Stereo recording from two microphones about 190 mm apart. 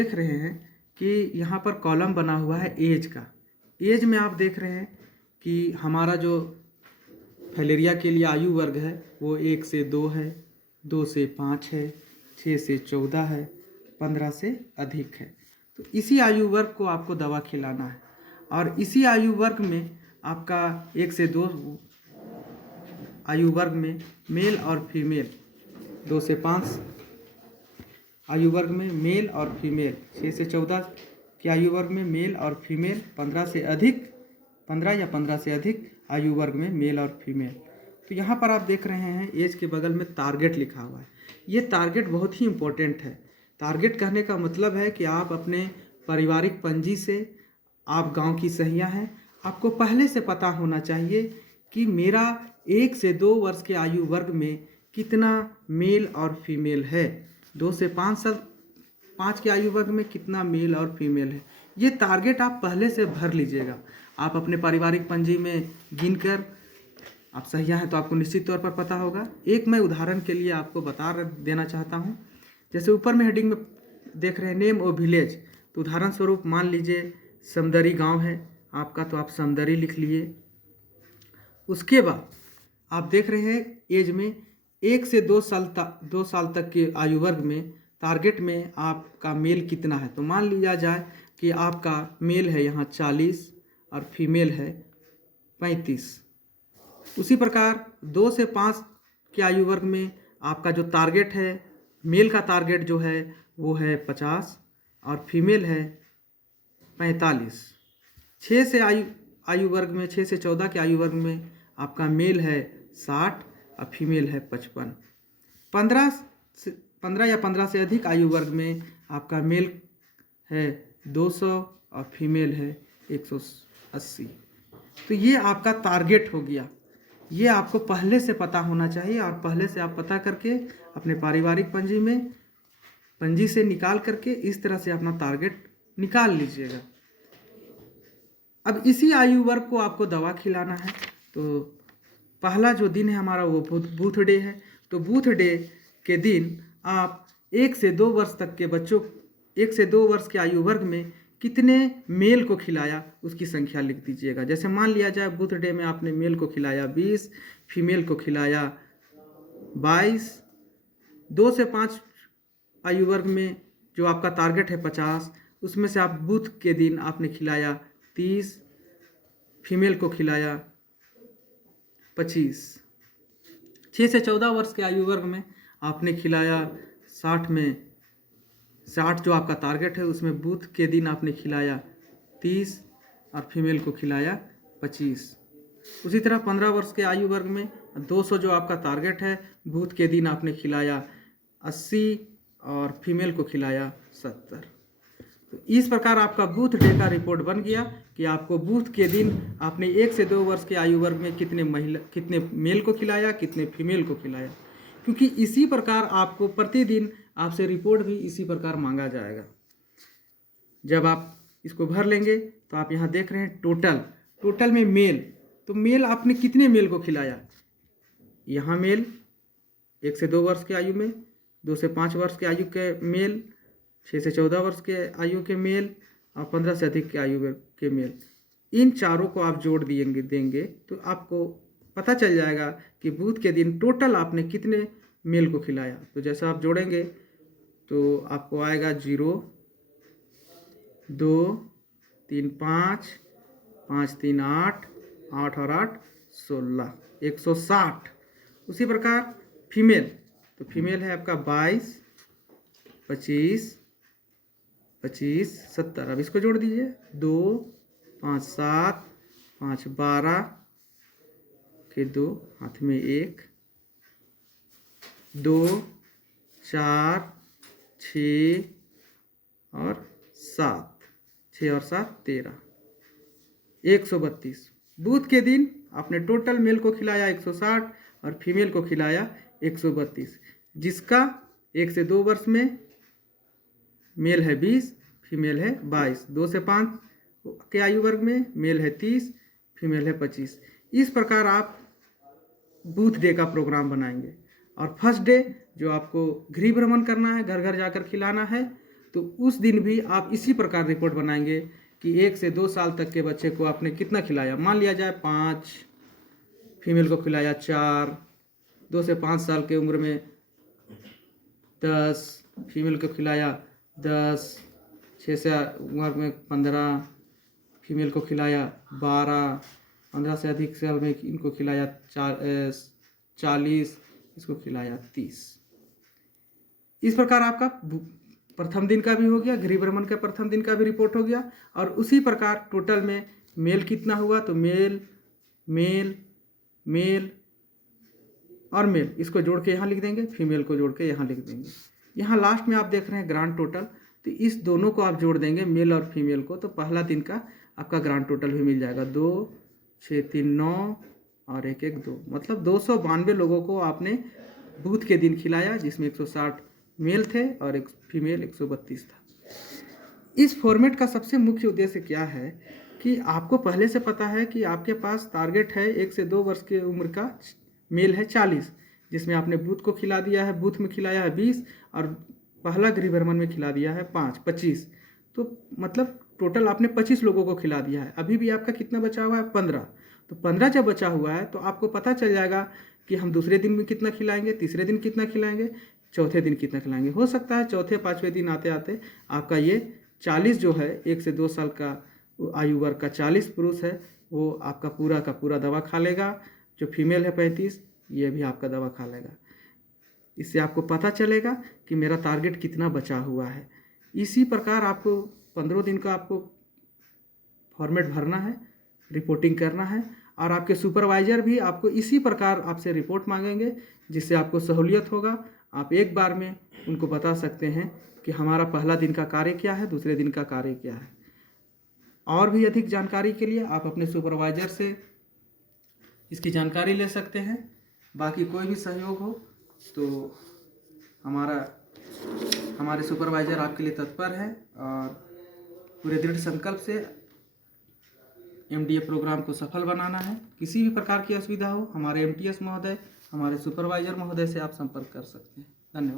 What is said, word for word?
देख रहे हैं कि यहाँ पर कॉलम बना हुआ है एज का। एज में आप देख रहे हैं कि हमारा जो फैलेरिया के लिए आयु वर्ग है वो एक से दो है, दो से पाँच है, छः से चौदह है, पंद्रह से अधिक है। तो इसी आयु वर्ग को आपको दवा खिलाना है और इसी आयु वर्ग में आपका एक से दो आयु वर्ग में मेल और फीमेल, दो से पाँच आयु वर्ग में मेल और फीमेल, छः से चौदह के आयु वर्ग में मेल और फीमेल, पंद्रह से अधिक पंद्रह या पंद्रह से अधिक आयु वर्ग में मेल और फीमेल। तो यहाँ पर आप देख रहे हैं एज के बगल में टारगेट लिखा हुआ है। ये टारगेट बहुत ही इम्पोर्टेंट है। टारगेट कहने का मतलब है कि आप अपने पारिवारिक पंजी से, आप गांव की सहिया हैं, आपको पहले से पता होना चाहिए कि मेरा एक से दो वर्ष के आयु वर्ग में कितना मेल और फीमेल है, दो से पाँच साल पाँच के आयु वर्ग में कितना मेल और फीमेल है। ये टारगेट आप पहले से भर लीजिएगा। आप अपने पारिवारिक पंजी में गिनकर, आप सहिया हैं तो आपको निश्चित तौर पर पता होगा। एक मैं उदाहरण के लिए आपको बता देना चाहता हूँ। जैसे ऊपर में हेडिंग में देख रहे हैं नेम ऑफ विलेज, तो उदाहरण स्वरूप मान लीजिए समदरी गांव है आपका, तो आप समदरी लिख लिए। उसके बाद आप देख रहे हैं एज में एक से दो साल तक दो साल तक के आयु वर्ग में टारगेट में आपका मेल कितना है। तो मान लिया जाए कि आपका मेल है यहाँ चालीस और फीमेल है पैंतीस। उसी प्रकार दो से पाँच के आयु वर्ग में आपका जो टारगेट है, मेल का टारगेट जो है वो है पचास और फीमेल है पैंतालीस। छः से आयु आयु वर्ग में छः से चौदह के आयु वर्ग में आपका मेल है साठ और फीमेल है पचपन। पंद्रह से पंद्रह या पंद्रह से अधिक आयु वर्ग में आपका मेल है दो सौ और फीमेल है एक सौ अस्सी। तो ये आपका टारगेट हो गया। ये आपको पहले से पता होना चाहिए और पहले से आप पता करके अपने पारिवारिक पंजी में पंजी से निकाल करके इस तरह से अपना टारगेट निकाल लीजिएगा। अब इसी आयु वर्ग को आपको दवा खिलाना है। तो पहला जो दिन है हमारा वो बूथ डे है। तो बूथ डे के दिन आप एक से दो वर्ष तक के बच्चों एक से दो वर्ष के आयु वर्ग में कितने मेल को खिलाया उसकी संख्या लिख दीजिएगा। जैसे मान लिया जाए बूथ डे में आपने मेल को खिलाया बीस, फीमेल को खिलाया बाईस। दो से पाँच आयु वर्ग में जो आपका टारगेट है पचास, उसमें से आप बूथ के दिन आपने खिलाया तीस, फीमेल को खिलाया पच्चीस। छः से चौदह वर्ष के आयु वर्ग में आपने खिलाया साठ में साठ जो आपका टारगेट है उसमें बूथ के दिन आपने खिलाया तीस और फीमेल को खिलाया पच्चीस। उसी तरह पंद्रह वर्ष के आयु वर्ग में दो सौ जो आपका टारगेट है, बूथ के दिन आपने खिलाया अस्सी और फीमेल को खिलाया सत्तर। तो इस प्रकार आपका बूथ डे का रिपोर्ट बन गया कि आपको बूथ के दिन आपने एक से दो वर्ष के आयु वर्ग में कितने महिला कितने मेल को खिलाया, कितने फीमेल को खिलाया। क्योंकि इसी प्रकार आपको प्रतिदिन आपसे रिपोर्ट भी इसी प्रकार मांगा जाएगा। जब आप इसको भर लेंगे तो आप यहाँ देख रहे हैं टोटल टोटल में मेल, तो मेल आपने कितने मेल को खिलाया। यहाँ मेल एक से दो वर्ष के आयु में, दो से पाँच वर्ष के आयु के मेल, छः से चौदह वर्ष के आयु के मेल और पंद्रह से अधिक के आयु के मेल, इन चारों को आप जोड़ दिएंगे देंगे तो आपको पता चल जाएगा कि बूथ के दिन टोटल आपने कितने मेल को खिलाया। तो जैसा आप जोड़ेंगे तो आपको आएगा जीरो दो तीन पाँच, पाँच तीन आठ, आठ और आठ सोलह, एक सौ साठ। उसी प्रकार फीमेल, तो फीमेल है आपका बाईस, पच्चीस, पच्चीस, सत्तर। अब इसको जोड़ दीजिए, दो पाँच सात, पाँच बारह, फिर दो हाथ में एक, दो चार छ और सात, छः और सात तेरह, एक सौ बत्तीस। बुध के दिन आपने टोटल मेल को खिलाया एक सौ साठ और फीमेल को खिलाया एक सौ बत्तीस, जिसका एक से दो वर्ष में मेल है बीस, फीमेल है बाईस। दो से पाँच के आयु वर्ग में मेल है तीस, फीमेल है पच्चीस। इस प्रकार आप बूथ डे का प्रोग्राम बनाएंगे। और फर्स्ट डे जो आपको गृह भ्रमण करना है, घर घर जाकर खिलाना है, तो उस दिन भी आप इसी प्रकार रिपोर्ट बनाएंगे कि एक से दो साल तक के बच्चे को आपने कितना खिलाया। मान लिया जाए पाँच, फीमेल को खिलाया चार, दो से पाँच साल के उम्र में दस, फीमेल को खिलाया दस, छः से उम्र में पंद्रह, फीमेल को खिलाया बारह, पंद्रह से अधिक साल में इनको खिलाया चार चालीस, इसको खिलाया तीस। इस प्रकार आपका प्रथम दिन का भी हो गया, गृह भ्रमण का प्रथम दिन का भी रिपोर्ट हो गया। और उसी प्रकार टोटल में मेल कितना हुआ, तो मेल मेल मेल और मेल, इसको जोड़ के यहाँ लिख देंगे, फीमेल को जोड़ के यहाँ लिख देंगे। यहाँ लास्ट में आप देख रहे हैं ग्रांड टोटल, तो इस दोनों को आप जोड़ देंगे मेल और फीमेल को, तो पहला दिन का आपका ग्रांड टोटल भी मिल जाएगा। दो छः तीन नौ और एक एक दो, मतलब दो सौ बानवे लोगों को आपने बूथ के दिन खिलाया, जिसमें एक सौ साठ मेल थे और एक फीमेल एक सौ बत्तीस था। इस फॉर्मेट का सबसे मुख्य उद्देश्य क्या है कि आपको पहले से पता है कि आपके पास टारगेट है एक से दो वर्ष के उम्र का मेल है चालीस, जिसमें आपने बूथ को खिला दिया है, बूथ में खिलाया है बीस और पहला गृह भ्रमण में खिला दिया है पाँच, पच्चीस। तो मतलब टोटल आपने पच्चीस लोगों को खिला दिया है। अभी भी आपका कितना बचा हुआ है, पंद्रह। तो पंद्रह जब बचा हुआ है तो आपको पता चल जाएगा कि हम दूसरे दिन में कितना खिलाएंगे, तीसरे दिन कितना खिलाएंगे, चौथे दिन कितना खिलाएंगे। हो सकता है चौथे पाँचवें दिन आते आते आपका ये चालीस जो है, एक से दो साल का आयु वर्ग का चालीस पुरुष है, वो आपका पूरा का पूरा दवा खा लेगा। जो फीमेल है पैंतीस, ये भी आपका दवा खा लेगा। इससे आपको पता चलेगा कि मेरा टारगेट कितना बचा हुआ है। इसी प्रकार आपको पंद्रह दिन का आपको फॉर्मेट भरना है, रिपोर्टिंग करना है, और आपके सुपरवाइजर भी आपको इसी प्रकार आपसे रिपोर्ट मांगेंगे, जिससे आपको सहूलियत होगा। आप एक बार में उनको बता सकते हैं कि हमारा पहला दिन का कार्य क्या है, दूसरे दिन का कार्य क्या है। और भी अधिक जानकारी के लिए आप अपने सुपरवाइजर से इसकी जानकारी ले सकते हैं। बाकी कोई भी सहयोग हो तो हमारा हमारे सुपरवाइजर आपके लिए तत्पर है, और पूरे दृढ़ संकल्प से एमडीए प्रोग्राम को सफल बनाना है। किसी भी प्रकार की असुविधा हो, हमारे एमटीएस महोदय, हमारे सुपरवाइजर महोदय से आप संपर्क कर सकते हैं। धन्यवाद।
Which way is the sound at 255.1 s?
45° left (ahead or behind).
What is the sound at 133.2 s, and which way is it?
Speech, 40° left (ahead or behind).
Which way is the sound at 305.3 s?
50° left (ahead or behind).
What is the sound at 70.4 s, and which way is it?
Speech, 35° left (ahead or behind).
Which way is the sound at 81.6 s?
45° left (ahead or behind).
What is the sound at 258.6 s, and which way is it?
Speech, 45° left (ahead or behind).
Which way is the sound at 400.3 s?
45° left (ahead or behind).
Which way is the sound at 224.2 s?
40° left (ahead or behind).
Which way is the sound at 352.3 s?
50° left (ahead or behind).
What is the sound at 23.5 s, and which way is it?
Speech, 45° left (ahead or behind).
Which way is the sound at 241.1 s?
45° left (ahead or behind).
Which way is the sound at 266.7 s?
45° left (ahead or behind).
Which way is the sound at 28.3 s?
40° left (ahead or behind).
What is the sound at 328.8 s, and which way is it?
Speech, 50° left (ahead or behind).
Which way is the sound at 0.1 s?
55° left (ahead or behind).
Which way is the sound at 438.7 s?
30° left (ahead or behind).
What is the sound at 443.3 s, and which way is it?
Speech, 30° left (ahead or behind).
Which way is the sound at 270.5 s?
45° left (ahead or behind).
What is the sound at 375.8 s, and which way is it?
Speech, 45° left (ahead or behind).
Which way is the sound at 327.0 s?
50° left (ahead or behind).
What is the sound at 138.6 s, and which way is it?
Speech, 45° left (ahead or behind).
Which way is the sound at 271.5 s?
50° left (ahead or behind).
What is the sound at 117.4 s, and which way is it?
Speech, 45° left (ahead or behind).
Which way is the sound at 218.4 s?
40° left (ahead or behind).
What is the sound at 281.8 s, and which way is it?
Speech, 45° left (ahead or behind).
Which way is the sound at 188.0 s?
45° left (ahead or behind).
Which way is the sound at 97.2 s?
40° left (ahead or behind).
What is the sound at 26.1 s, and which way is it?
Speech, 35° left (ahead or behind).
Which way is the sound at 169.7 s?
45° left (ahead or behind).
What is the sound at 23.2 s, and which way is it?
A man's voice, 45° left (ahead or behind).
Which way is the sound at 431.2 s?
15° left (ahead or behind).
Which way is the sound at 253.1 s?
50° left (ahead or behind).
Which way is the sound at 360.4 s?
50° left (ahead or behind).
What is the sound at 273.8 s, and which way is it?
Speech, 50° left (ahead or behind).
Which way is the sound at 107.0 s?
45° left (ahead or behind).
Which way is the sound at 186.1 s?
45° left (ahead or behind).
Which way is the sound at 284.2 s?
45° left (ahead or behind).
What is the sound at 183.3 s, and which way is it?
Speech, 45° left (ahead or behind).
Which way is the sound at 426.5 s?
40° left (ahead or behind).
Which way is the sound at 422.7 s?
45° left (ahead or behind).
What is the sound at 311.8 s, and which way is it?
Speech, 50° left (ahead or behind).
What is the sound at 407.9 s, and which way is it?
Speech, 50° left (ahead or behind).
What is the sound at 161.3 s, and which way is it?
Speech, 40° left (ahead or behind).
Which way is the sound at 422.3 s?
45° left (ahead or behind).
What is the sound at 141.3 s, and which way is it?
Speech, 50° left (ahead or behind).